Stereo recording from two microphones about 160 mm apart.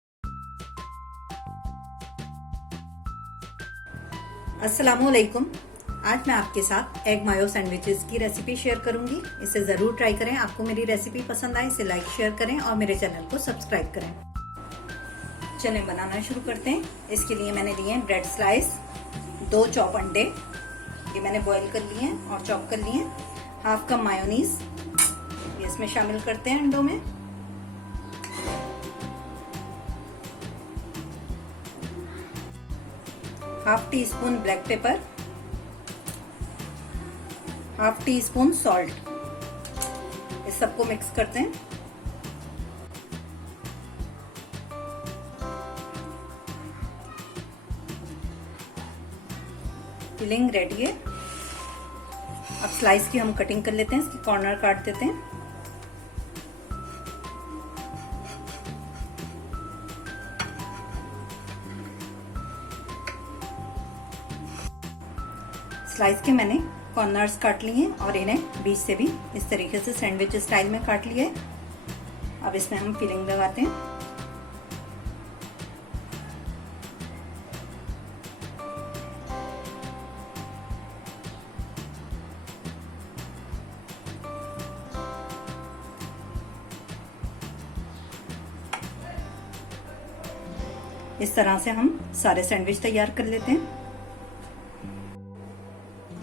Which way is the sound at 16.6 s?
65° left (ahead or behind).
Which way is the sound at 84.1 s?
Centre (ahead or behind).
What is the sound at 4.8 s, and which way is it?
Speech, 65° left (ahead or behind).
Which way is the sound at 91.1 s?
50° left (ahead or behind).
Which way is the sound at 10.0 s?
65° left (ahead or behind).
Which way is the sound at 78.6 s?
Centre (ahead or behind).